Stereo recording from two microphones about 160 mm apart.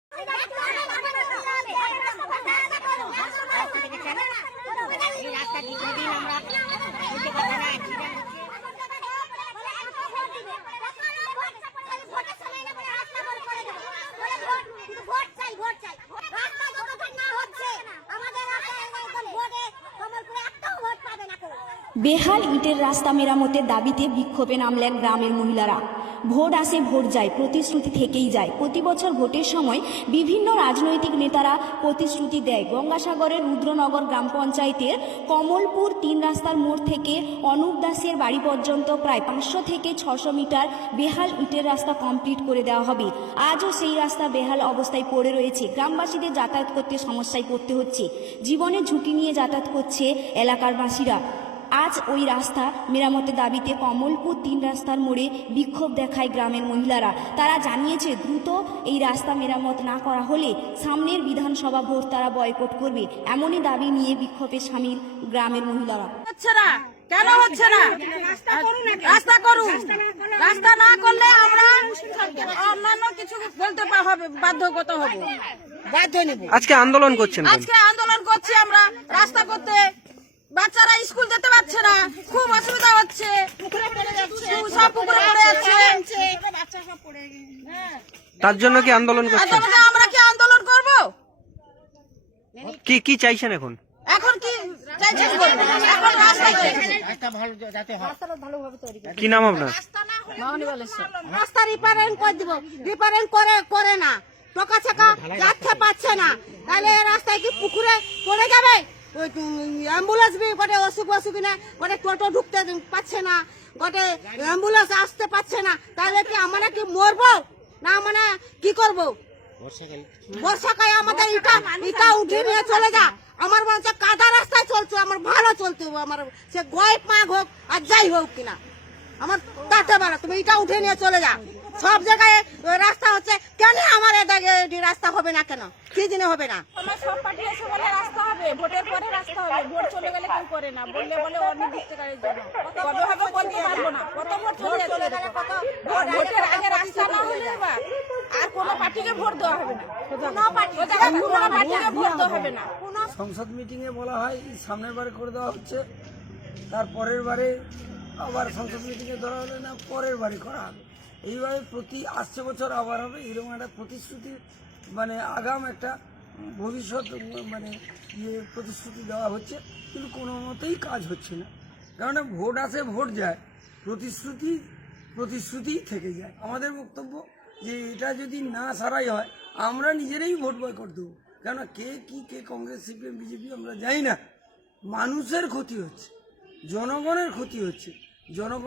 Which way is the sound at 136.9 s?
35° left (ahead or behind).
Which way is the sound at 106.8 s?
35° left (ahead or behind).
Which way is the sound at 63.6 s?
45° right (ahead or behind).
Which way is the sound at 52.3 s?
45° right (ahead or behind).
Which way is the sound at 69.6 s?
60° left (ahead or behind).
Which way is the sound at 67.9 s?
60° left (ahead or behind).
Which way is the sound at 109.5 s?
35° left (ahead or behind).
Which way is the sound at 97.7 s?
75° left (ahead or behind).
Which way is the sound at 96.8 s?
90° left.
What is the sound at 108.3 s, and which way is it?
A woman's voice, 30° left (ahead or behind).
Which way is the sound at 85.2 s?
45° left (ahead or behind).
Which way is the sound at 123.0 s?
40° left (ahead or behind).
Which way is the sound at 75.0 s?
65° left (ahead or behind).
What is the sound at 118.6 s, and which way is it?
Speech, 35° left (ahead or behind).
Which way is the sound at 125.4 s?
30° left (ahead or behind).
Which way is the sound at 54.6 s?
45° right (ahead or behind).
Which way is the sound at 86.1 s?
70° left (ahead or behind).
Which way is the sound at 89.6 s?
40° left (ahead or behind).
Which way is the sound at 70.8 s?
35° left (ahead or behind).